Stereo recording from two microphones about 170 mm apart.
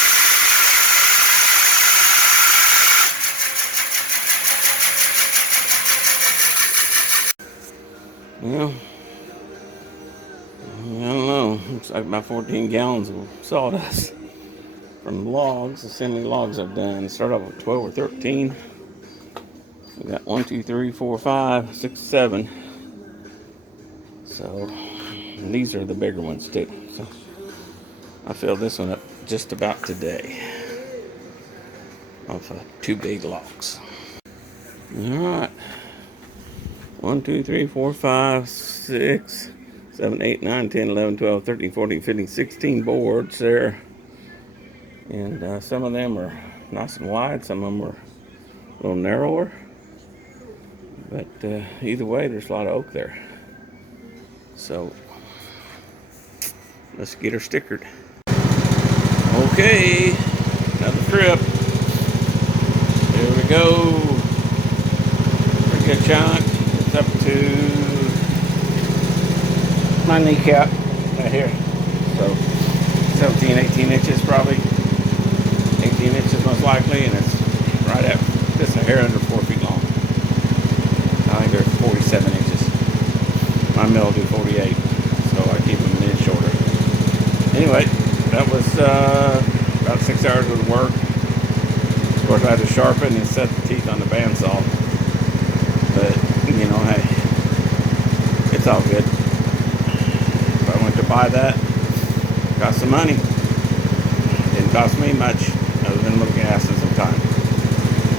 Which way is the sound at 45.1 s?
15° right (ahead or behind).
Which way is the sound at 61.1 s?
5° right (ahead or behind).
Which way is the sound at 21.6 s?
10° right (ahead or behind).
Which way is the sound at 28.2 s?
5° right (ahead or behind).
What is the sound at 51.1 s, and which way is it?
Speech, 15° right (ahead or behind).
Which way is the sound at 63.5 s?
10° right (ahead or behind).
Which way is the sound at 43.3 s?
15° right (ahead or behind).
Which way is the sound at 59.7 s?
10° right (ahead or behind).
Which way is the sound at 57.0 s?
5° right (ahead or behind).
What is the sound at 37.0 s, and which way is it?
Speech, 15° right (ahead or behind).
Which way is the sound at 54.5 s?
15° right (ahead or behind).